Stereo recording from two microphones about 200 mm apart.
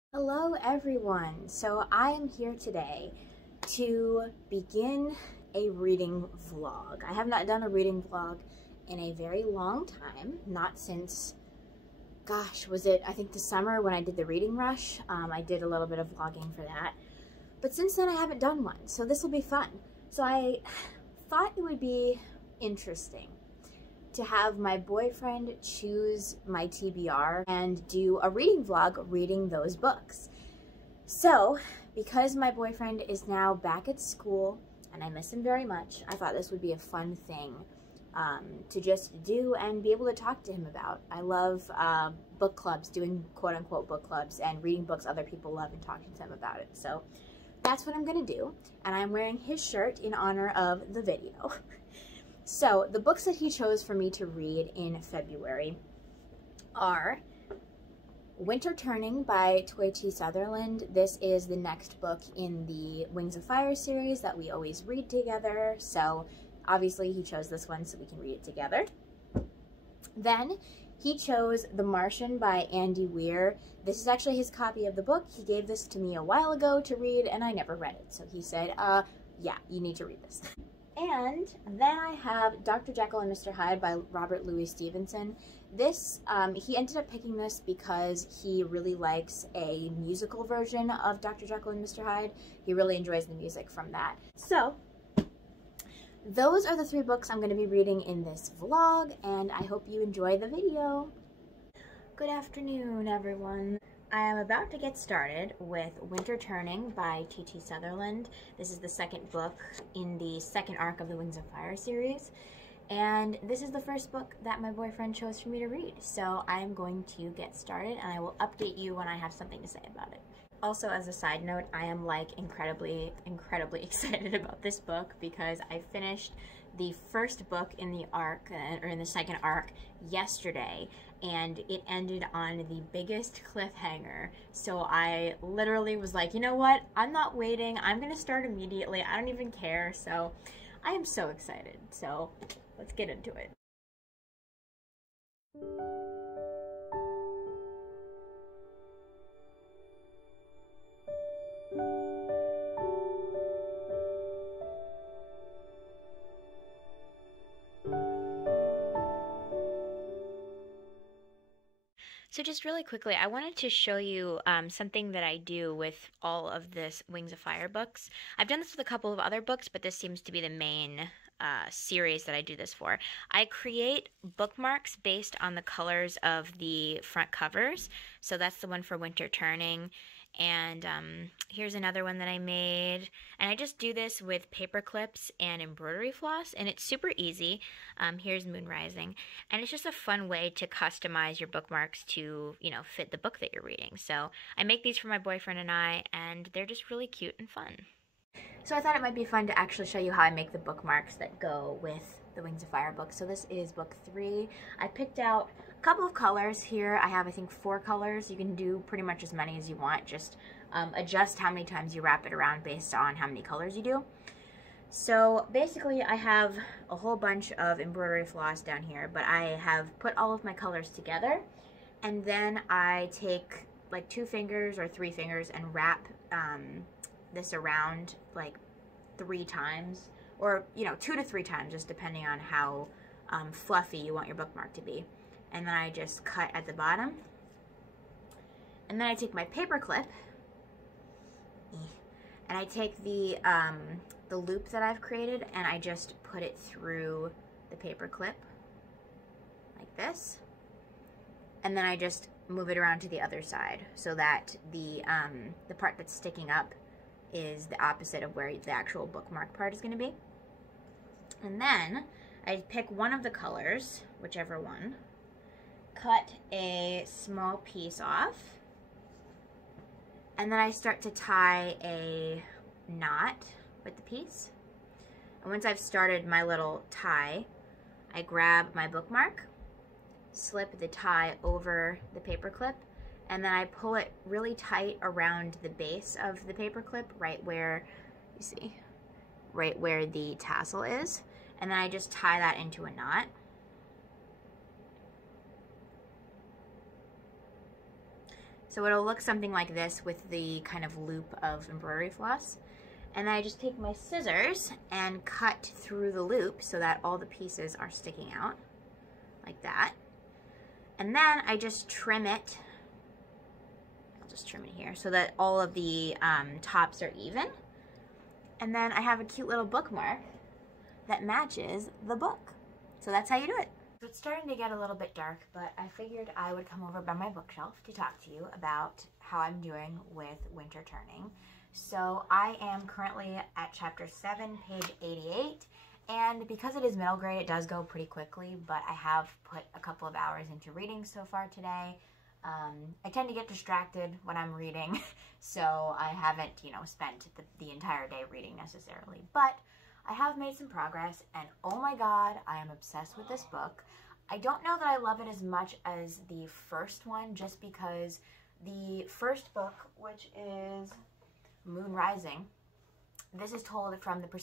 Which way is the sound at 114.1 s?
10° left (ahead or behind).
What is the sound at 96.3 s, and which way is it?
A woman's voice, 15° left (ahead or behind).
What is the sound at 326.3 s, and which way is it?
Speech, 10° left (ahead or behind).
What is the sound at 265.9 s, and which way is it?
A woman's voice, 5° left (ahead or behind).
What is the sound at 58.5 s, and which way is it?
A woman's voice, 15° left (ahead or behind).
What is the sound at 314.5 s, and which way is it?
A woman's voice, 5° left (ahead or behind).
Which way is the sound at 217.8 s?
Centre (ahead or behind).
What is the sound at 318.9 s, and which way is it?
Speech, 10° left (ahead or behind).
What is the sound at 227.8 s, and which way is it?
A woman's voice, 10° left (ahead or behind).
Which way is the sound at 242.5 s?
10° left (ahead or behind).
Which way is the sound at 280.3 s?
10° left (ahead or behind).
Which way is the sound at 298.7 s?
10° left (ahead or behind).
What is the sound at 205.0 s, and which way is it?
A woman's voice, 5° left (ahead or behind).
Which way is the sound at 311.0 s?
10° left (ahead or behind).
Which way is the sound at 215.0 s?
10° left (ahead or behind).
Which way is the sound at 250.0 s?
10° left (ahead or behind).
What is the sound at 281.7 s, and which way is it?
A woman's voice, centre (ahead or behind).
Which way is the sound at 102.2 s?
10° left (ahead or behind).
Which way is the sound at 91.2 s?
15° left (ahead or behind).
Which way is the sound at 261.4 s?
5° left (ahead or behind).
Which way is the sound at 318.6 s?
10° left (ahead or behind).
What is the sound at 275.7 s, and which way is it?
A woman's voice, 10° left (ahead or behind).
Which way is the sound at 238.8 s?
5° left (ahead or behind).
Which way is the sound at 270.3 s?
10° left (ahead or behind).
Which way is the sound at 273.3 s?
10° left (ahead or behind).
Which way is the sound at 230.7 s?
10° left (ahead or behind).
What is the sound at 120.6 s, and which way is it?
A woman's voice, 5° left (ahead or behind).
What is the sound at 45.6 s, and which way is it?
A woman's voice, 15° left (ahead or behind).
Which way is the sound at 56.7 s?
10° left (ahead or behind).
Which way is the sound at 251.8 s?
10° left (ahead or behind).